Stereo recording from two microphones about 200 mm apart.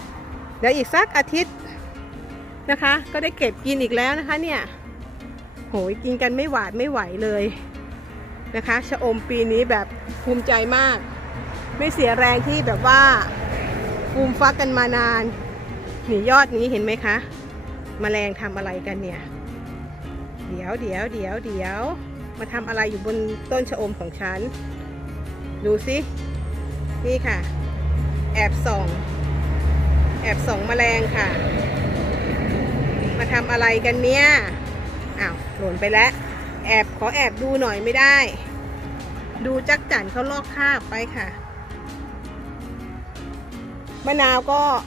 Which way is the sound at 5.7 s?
10° right (ahead or behind).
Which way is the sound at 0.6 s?
5° left (ahead or behind).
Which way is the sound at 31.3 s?
60° right (ahead or behind).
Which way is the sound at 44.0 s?
15° right (ahead or behind).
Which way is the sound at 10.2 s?
25° right (ahead or behind).